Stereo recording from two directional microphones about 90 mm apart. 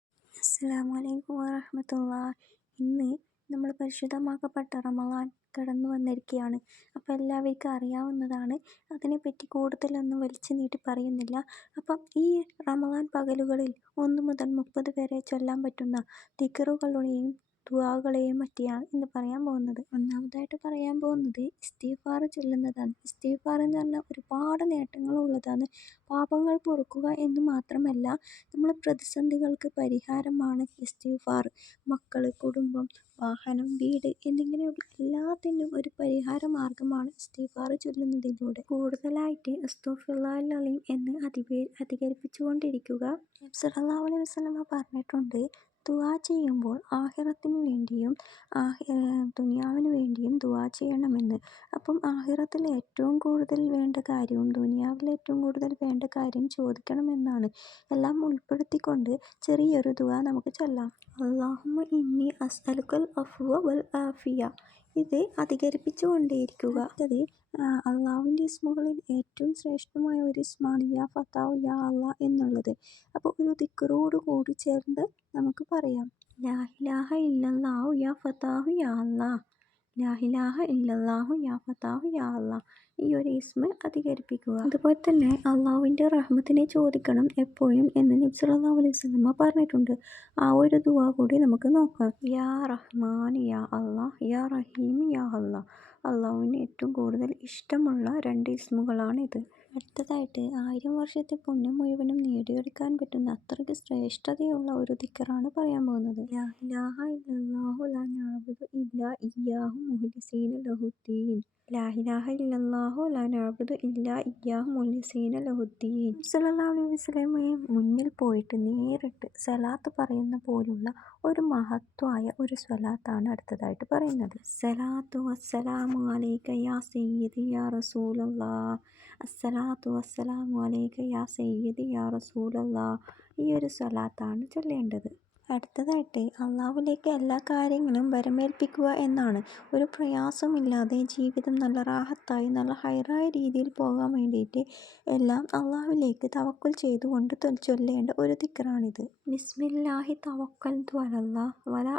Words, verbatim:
അസ്സലാമു അലൈക്കും വറഹ്മത്തുള്ളാഹി. ഇന്ന് നമ്മൾ പരിശുദ്ധമാക്കപ്പെട്ട റമളാൻ കടന്നു വന്നിരിക്കുകയാണ്. അപ്പോൾ എല്ലാവർക്കും അറിയാവുന്നതാണ്, അതിനെപ്പറ്റി കൂടുതലൊന്നും വലിച്ചു നീട്ടി പറയുന്നില്ല. അപ്പം ഈ റമളാൻ പകലുകളിൽ ഒന്ന് മുതൽ മുപ്പത് വരെ ചൊല്ലാൻ പറ്റുന്ന ദിക്റുകളെയും ദുആകളെയും പറ്റിയാണ് ഇന്ന് പറയാൻ പോകുന്നത്. ഒന്നാമതായിട്ട് പറയാൻ പോകുന്നത് ഇസ്തിഗ്ഫാർ ചൊല്ലുന്നതാണ്. ഇസ്തിഗ്ഫാർ എന്ന് പറഞ്ഞാൽ ഒരുപാട് നേട്ടങ്ങളുള്ളതാണ്. പാപങ്ങൾ പൊറുക്കുക എന്ന് മാത്രമല്ല, നമ്മളെ പ്രതിസന്ധികൾക്ക് പരിഹാരമാണ് ഇസ്തിഗ്ഫാർ. മക്കൾ, കുടുംബം, വാഹനം, വീട് എന്നിങ്ങനെയുള്ള എല്ലാത്തിനും ഒരു പരിഹാര മാർഗമാണ് ഇസ്തിഗ്ഫാർ ചൊല്ലുന്നതിലൂടെ. കൂടുതലായിട്ട് അസ്തഗ്ഫിറുല്ലാഹൽ അലീം എന്ന് അധിക അധികരിപ്പിച്ചുകൊണ്ടിരിക്കുക. നബി സല്ലല്ലാഹു അലൈഹി വസല്ലം പറഞ്ഞിട്ടുണ്ട്, ദുആ ചെയ്യുമ്പോൾ ആഖിറത്തിന് വേണ്ടിയും ദുനിയാവിന് വേണ്ടിയും ദുആ ചെയ്യണമെന്ന്. അപ്പം ആഖിറത്തിൽ ഏറ്റവും കൂടുതൽ വേണ്ട കാര്യവും ദുനിയാവിൽ ഏറ്റവും കൂടുതൽ വേണ്ട കാര്യം ചോദിക്കണമെന്നാണ്. എല്ലാം ഉൾപ്പെടുത്തിക്കൊണ്ട് ചെറിയൊരു ദുആ നമുക്ക് ചൊല്ലാം. അല്ലാഹുമ്മ ഇന്നി അസ്അലുക്കൽ അഫ്വ വൽ ആഫിയ. ഇത് അധികരിപ്പിച്ചു കൊണ്ടേയിരിക്കുക. അത് അള്ളാഹുവിൻ്റെ ഇസ്മുകളിൽ ഏറ്റവും ശ്രേഷ്ഠമായ ഒരു ഇസ്മാണ് യാ ഫത്താഹു യാ അല്ലാ എന്നുള്ളത്. അപ്പോൾ ഒരു ദിക്റോട് കൂടി ചേർന്ന് നമുക്ക് പറയാം. ലാ ഇലാഹ ഇല്ലല്ലാഹു യാ ഫത്താഹു യാ അല്ലാ. ലാ ഇലാഹ ഇല്ലല്ലാഹു യാ ഫത്താഹു യാ അല്ലാ. ഈ ഒരു ഇസ്മ അധികരിപ്പിക്കുക. അതുപോലെ തന്നെ അള്ളാഹുവിൻ്റെ റഹ്മത്തിനെ ചോദിക്കണം എപ്പോഴും എന്ന് നബി സല്ലല്ലാഹു അലൈഹി വസല്ലം പറഞ്ഞിട്ടുണ്ട്. ആ ഒരു ദുആ കൂടി നമുക്ക് നോക്കാം. യാ റഹ്മാൻ യാ അല്ലാഹ്, യാ റഹീം യാ അല്ലാഹ്. അള്ളാഹുവിന് ഏറ്റവും കൂടുതൽ ഇഷ്ടമുള്ള രണ്ട് ഇസ്മുകളാണിത്. അടുത്തതായിട്ട് ആയിരം വർഷത്തെ പുണ്യം മുഴുവനും നേടിയെടുക്കാൻ പറ്റുന്ന അത്രയ്ക്ക് ശ്രേഷ്ഠതയുള്ള ഒരു ദിക്റാണ് പറയാൻ പോകുന്നത്. ലാ ഇലാഹ ഇല്ലല്ലാഹു ലാ നഅബുദു ഇല്ലാ ഇയ്യാഹു മുഖ്ലിസീന ലഹുദ്ദീൻ. ലാ ഇലാഹ ഇല്ലല്ലാഹു ലാ നഅബുദു ഇല്ലാ ഇയ്യാഹു മുഖ്ലിസീന ലഹുദ്ദീൻ. സല്ലല്ലാഹു അലൈഹി വസല്ലമയെ മുന്നിൽ പോയിട്ട് നേരിട്ട് സലാത്ത് പറയുന്ന പോലുള്ള ഒരു മഹത്വമായ ഒരു സ്വലാത്താണ് അടുത്തതായിട്ട് പറയുന്നത്. സലാത്തു വസ്സലാമു അലൈക യാ സയ്യിദി യാ റസൂലല്ലാഹ്. അസ്സലാത്തു വസ്സലാമു അലൈക യാ സയ്യിദി യാ റസൂലല്ലാഹ്. ഈ ഒരു സ്വലാത്താണ് ചൊല്ലേണ്ടത്. അടുത്തതായിട്ട് അള്ളാഹുവിലേക്ക് എല്ലാ കാര്യങ്ങളും വരമേൽപ്പിക്കുക എന്നാണ്. ഒരു പ്രയാസമില്ലാതെ ജീവിതം നല്ല റാഹത്തായി നല്ല ഹൈറായ രീതിയിൽ പോകാൻ വേണ്ടിയിട്ട് എല്ലാം അള്ളാഹുവിലേക്ക് തവക്കുൽ ചെയ്തുകൊണ്ട് ചൊല്ലേണ്ട ഒരു ദിക്റാണിത്. ബിസ്മില്ലാഹി തവക്കൽതു അലല്ലാഹ് വലാ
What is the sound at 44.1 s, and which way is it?
Speech, 40° left (ahead or behind).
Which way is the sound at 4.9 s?
25° left (ahead or behind).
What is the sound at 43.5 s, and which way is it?
Speech, 50° left (ahead or behind).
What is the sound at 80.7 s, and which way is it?
Speech, 10° left (ahead or behind).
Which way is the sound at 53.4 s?
55° left (ahead or behind).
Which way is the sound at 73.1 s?
35° left (ahead or behind).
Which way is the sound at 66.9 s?
65° left (ahead or behind).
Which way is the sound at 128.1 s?
30° right (ahead or behind).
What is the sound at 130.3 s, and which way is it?
Speech, 40° right (ahead or behind).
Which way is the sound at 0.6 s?
25° left (ahead or behind).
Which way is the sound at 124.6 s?
30° right (ahead or behind).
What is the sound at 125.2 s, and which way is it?
Speech, 35° right (ahead or behind).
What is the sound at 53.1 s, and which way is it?
Speech, 30° left (ahead or behind).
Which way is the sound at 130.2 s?
35° right (ahead or behind).